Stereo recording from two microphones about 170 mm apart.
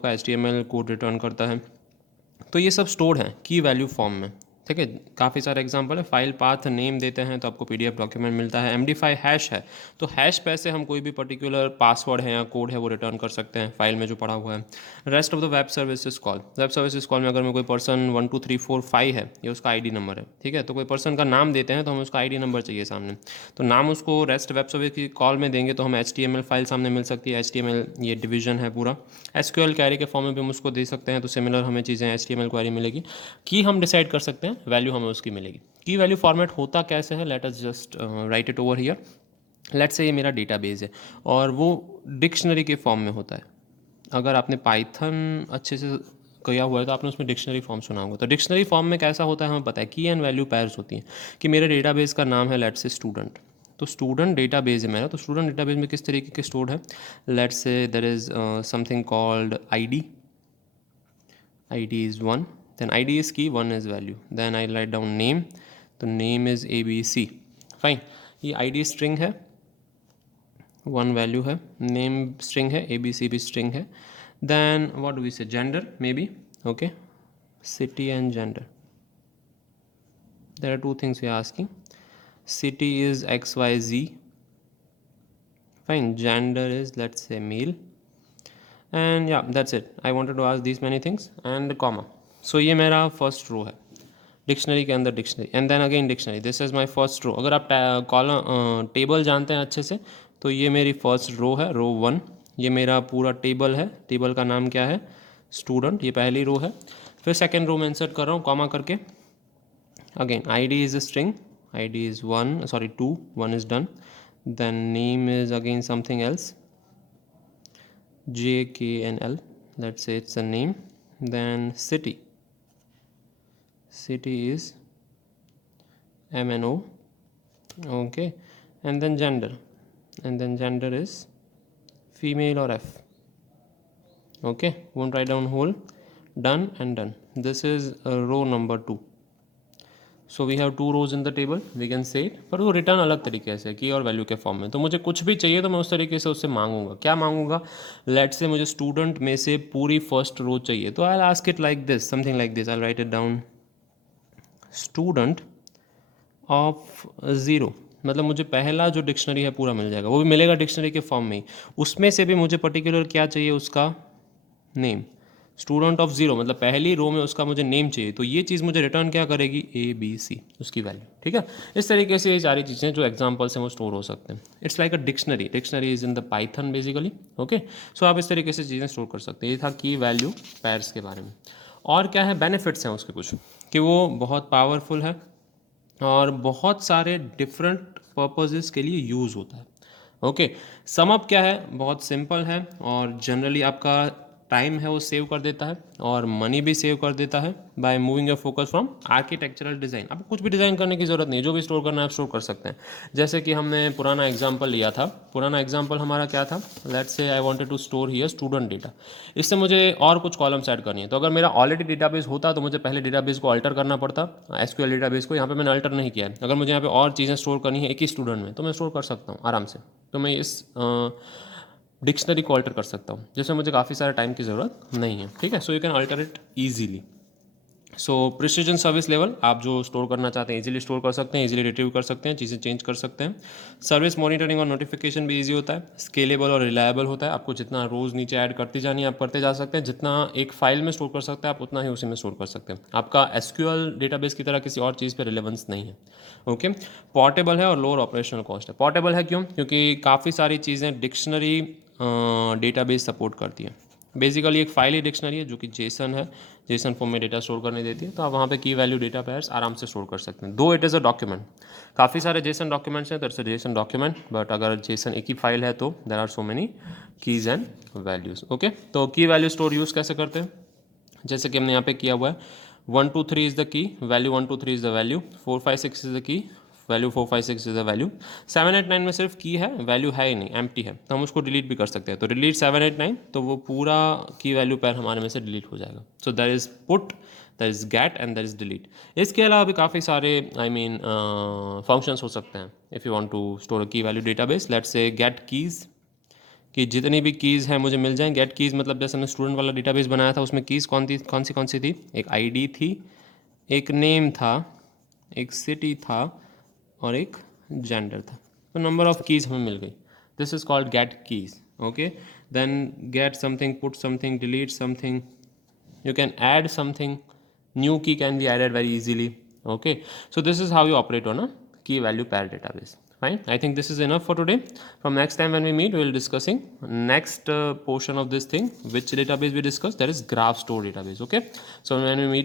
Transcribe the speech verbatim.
आपका H T M L code return करता है। तो ये सब स्टोर्ड है की वैल्यू फॉर्म में, ठीक है। काफ़ी सारे एग्जांपल है, फाइल पाथ नेम देते हैं तो आपको पीडीएफ डॉक्यूमेंट मिलता है। एम डी फाइव हैश है तो हैश पे से हम कोई भी पर्टिकुलर पासवर्ड है या कोड है वो रिटर्न कर सकते हैं फाइल में जो पड़ा हुआ है। Rest of the web services call, web services call में अगर मैं कोई person one two three four five है ये उसका आईडी नंबर है, ठीक है। तो कोई पर्सन का नाम देते हैं तो हमें उसका आईडी नंबर चाहिए सामने, तो नाम उसको रेस्ट वेब सर्विस की कॉल में देंगे तो हमें H T M L file सामने मिल सकती है। एच टी एम एल ये डिवीजन है पूरा। एस क्यू एल क्वेरी के फॉर्म में भी हम उसको दे सकते हैं तो सिमिलर हमें चीज़ें H T M L query मिलेगी। की हम डिसाइड कर सकते हैं, वैल्यू हमें उसकी मिलेगी। की वैल्यू फॉर्मेट होता कैसे है, let us just right it over here. Let's say ये मेरा डेटाबेस है और वो डिक्शनरी के फॉर्म में होता है। अगर आपने पाइथन अच्छे से किया हुआ है तो आपने उसमें डिक्शनरी फॉर्म सुना होगा। तो डिक्शनरी फॉर्म में कैसा होता है हमें पता है, की एंड वैल्यू पेयर्स होती हैं कि मेरे डेटाबेस का नाम है लेट्स से स्टूडेंट, तो स्टूडेंट डेटाबेस है मेरा। तो स्टूडेंट डेटाबेस में किस तरीके के स्टोर्ड है, let's say there is something called ID, ID is one, then id is key, one is value, then I write down name, तो name is A B C, fine। ये id string है, one value है, name string है, A B C भी string है, then what do we say, gender maybe, okay, city and gender, there are two things we are asking, city is X Y Z, fine, gender is let's say male, and yeah that's it, I wanted to ask these many things and comma। So so, ये मेरा first row है dictionary के अंदर, dictionary and then again dictionary, this is my first row. अगर आप column table जानते हैं अच्छे से तो ये मेरी फर्स्ट रो है, रो वन। ये मेरा पूरा टेबल है, टेबल का नाम क्या है, स्टूडेंट, ये पहली रो है। फिर सेकेंड रो में इंसर्ट कर रहा हूँ कॉमा करके, again I D is a string, I D is one sorry to, one is done, then name is again something else, जे के N L, let's say it's a name, then city, city is M N O, okay, and then gender, and then gender is female or F, okay, won't write down whole, done and done. This is uh, row number two. So we have two rows in the table, we can say it, पर वो return अलग तरीके से की और value के form में। तो मुझे कुछ भी चाहिए तो मैं उस तरीके से उससे मांगूंगा। क्या मांगूंगा, लेट्स से मुझे स्टूडेंट में से पूरी फर्स्ट रो चाहिए तो I will ask it like this, something like this, I will write it down, student of zero, मतलब मुझे पहला जो डिक्शनरी है पूरा मिल जाएगा, वो भी मिलेगा डिक्शनरी के फॉर्म में ही। उसमें से भी मुझे पर्टिकुलर क्या चाहिए, उसका नेम, स्टूडेंट ऑफ जीरो मतलब पहली रो में उसका मुझे नेम चाहिए, तो ये चीज़ मुझे रिटर्न क्या करेगी, ए बी सी, उसकी वैल्यू, ठीक है। इस तरीके से ये सारी चीज़ें जो एग्जांपल्स हैं वो स्टोर हो सकते हैं। It's like a dictionary, dictionary is in the Python basically, okay. सो आप इस तरीके से चीज़ें स्टोर कर सकते हैं। ये था की वैल्यू पेयर्स के बारे में। और क्या है, बेनिफिट्स हैं उसके कुछ, कि वो बहुत पावरफुल है, और बहुत सारे डिफरेंट पर्पसेस के लिए यूज़ होता है। ओके, सम अप क्या है, बहुत सिंपल है और जनरली आपका टाइम है वो सेव कर देता है और मनी भी सेव कर देता है by moving your focus from architectural design. आपको कुछ भी डिज़ाइन करने की ज़रूरत नहीं, जो भी स्टोर करना है आप स्टोर कर सकते हैं। जैसे कि हमने पुराना एग्जांपल लिया था, पुराना एग्जांपल हमारा क्या था, let's say I wanted to store here student data. इससे मुझे और कुछ कॉलम्स ऐड करनी है, तो अगर मेरा ऑलरेडी डेटाबेस होता तो मुझे पहले डेटाबेस को अल्टर करना पड़ता, एसक्यूएल डेटाबेस को। यहाँ पे मैंने अल्टर नहीं किया है। अगर मुझे यहाँ पे और चीज़ें स्टोर करनी है एक ही स्टूडेंट में, तो मैं स्टोर कर सकता हूँ आराम से। तो मैं इस डिक्शनरी को अल्टर कर सकता हूँ, जिसमें मुझे काफ़ी सारे टाइम की ज़रूरत नहीं है। ठीक है, so you can alter it easily. So precision service level, आप जो स्टोर करना चाहते हैं इजीली स्टोर कर सकते हैं, इजीली रिट्रीव कर सकते हैं, चीज़ें चेंज कर सकते हैं। सर्विस मॉनिटरिंग और नोटिफिकेशन भी इजी होता है, स्केलेबल और रिलायबल होता है। आपको जितना रोज़ नीचे ऐड करती जानी है आप करते जा सकते हैं, जितना एक फाइल में स्टोर कर सकते हैं आप उतना ही उसी में स्टोर कर सकते हैं। आपका एसक्यूएल डेटाबेस की तरह किसी और चीज़ पर रिलेवेंस नहीं है। ओके, पोर्टेबल है और लोअर ऑपरेशनल कॉस्ट है। पोर्टेबल है क्यों? क्योंकि काफ़ी सारी चीज़ें डिक्शनरी डेटाबेस सपोर्ट करती है। बेसिकली एक फाइल ही डिक्शनरी है जो कि जेसन है, जेसन फॉर्म में डेटा स्टोर करने देती है, तो आप वहाँ पे की वैल्यू डेटा पेयर्स आराम से स्टोर कर सकते हैं। दो इट इज़ अ डॉक्यूमेंट, काफ़ी सारे जेसन डॉक्यूमेंट्स हैं तो it's a Jason document, but अगर जेसन एक ही फाइल है तो there are so many keys and values. Okay, तो की वैल्यू स्टोर यूज़ कैसे करते हैं, जैसे कि हमने यहाँ पे किया हुआ है, one two three is the key value, one two three is the value, four five six is the key value, four five six is the value. Seven eight nine में सिर्फ की है, वैल्यू है ही नहीं, एम्प्टी है, तो हम उसको डिलीट भी कर सकते हैं। तो डिलीट सेवन एट नाइन, तो वो पूरा की वैल्यू पैर हमारे में से डिलीट हो जाएगा। So that is put, that is gate and that is delete. इसके अलावा भी काफ़ी सारे आई मीन फंक्शंस हो सकते हैं if you want to store अ की value database. Let's say gate keys, कि जितनी भी कीज़ हैं मुझे मिल जाएं। गेट कीज़ मतलब जैसे हमने स्टूडेंट वाला डेटाबेस बनाया था, उसमें कीज़ कौन थी, कौन सी कौन सी थी, एक आईडी थी, एक नेम था, एक सिटी था और एक जेंडर था। तो नंबर ऑफ कीज़ हमें मिल गई, this is called gate keys. Okay, then get something, put something, delete something, you can add something, new की can be added very easily. Okay, so this is how you operate on a की value pair database. Fine, I think this is enough for today. From next time when we meet, we will discussing next uh, portion of this thing, which database we discussed, that is graph store database. Okay, so when we meet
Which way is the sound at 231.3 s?
35° left (ahead or behind).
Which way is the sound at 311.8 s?
55° left (ahead or behind).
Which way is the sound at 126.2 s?
40° left (ahead or behind).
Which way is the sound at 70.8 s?
50° left (ahead or behind).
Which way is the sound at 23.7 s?
55° left (ahead or behind).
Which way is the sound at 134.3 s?
40° left (ahead or behind).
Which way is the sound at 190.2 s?
30° left (ahead or behind).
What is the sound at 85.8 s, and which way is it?
Speech, 45° left (ahead or behind).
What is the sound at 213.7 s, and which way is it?
A man's voice, 25° left (ahead or behind).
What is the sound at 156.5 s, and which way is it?
Speech, 45° left (ahead or behind).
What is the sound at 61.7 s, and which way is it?
Speech, 50° left (ahead or behind).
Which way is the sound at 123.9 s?
40° left (ahead or behind).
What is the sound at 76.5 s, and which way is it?
Speech, 45° left (ahead or behind).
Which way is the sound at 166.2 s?
40° left (ahead or behind).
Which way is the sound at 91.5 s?
20° left (ahead or behind).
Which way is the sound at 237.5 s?
20° left (ahead or behind).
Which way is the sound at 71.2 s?
45° left (ahead or behind).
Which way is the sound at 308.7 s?
50° left (ahead or behind).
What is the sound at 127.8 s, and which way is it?
Speech, 45° left (ahead or behind).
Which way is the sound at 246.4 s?
40° left (ahead or behind).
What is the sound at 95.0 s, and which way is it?
Speech, 45° left (ahead or behind).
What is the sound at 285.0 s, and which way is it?
Speech, 35° left (ahead or behind).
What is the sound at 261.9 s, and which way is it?
Speech, 15° left (ahead or behind).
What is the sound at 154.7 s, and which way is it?
Speech, 50° left (ahead or behind).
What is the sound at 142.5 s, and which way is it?
Speech, 35° left (ahead or behind).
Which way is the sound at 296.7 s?
40° left (ahead or behind).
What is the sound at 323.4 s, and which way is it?
A man's voice, 40° left (ahead or behind).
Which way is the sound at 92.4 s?
45° left (ahead or behind).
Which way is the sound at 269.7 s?
20° left (ahead or behind).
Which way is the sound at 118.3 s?
40° left (ahead or behind).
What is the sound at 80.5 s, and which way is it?
Speech, 50° left (ahead or behind).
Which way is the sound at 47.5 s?
45° left (ahead or behind).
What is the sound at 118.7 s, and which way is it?
Speech, 40° left (ahead or behind).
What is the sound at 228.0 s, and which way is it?
A man's voice, 45° left (ahead or behind).